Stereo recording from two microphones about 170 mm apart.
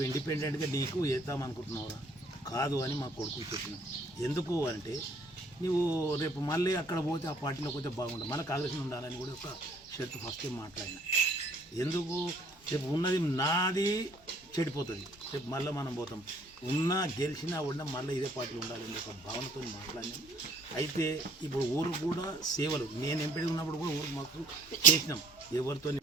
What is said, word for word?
ఇండిపెండెంట్గా నీకు వేద్దాం అనుకుంటున్నావురా కాదు అని మా కొడుకు చెప్పిన. ఎందుకు అంటే నువ్వు రేపు మళ్ళీ అక్కడ పోతే ఆ పార్టీలోకి పోతే బాగుంటుంది, మళ్ళీ కాంగ్రెస్ ఉండాలని కూడా ఒక షర్ట్ ఫస్ట్ టైం మాట్లాడిన. ఎందుకు రేపు ఉన్నది నాది చెడిపోతుంది, రేపు మళ్ళీ మనం పోతాం, ఉన్నా గెలిచినా ఉన్నా మళ్ళీ ఇదే పార్టీలో ఉండాలని ఒక భావనతో మాట్లాడినాం. అయితే ఇప్పుడు ఊరికి కూడా సేవలు నేను ఎంపీ ఉన్నప్పుడు కూడా ఊరికి మాకు చేసినాం, ఎవరితో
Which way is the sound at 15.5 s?
20° left (ahead or behind).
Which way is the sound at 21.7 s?
20° left (ahead or behind).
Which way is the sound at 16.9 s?
20° left (ahead or behind).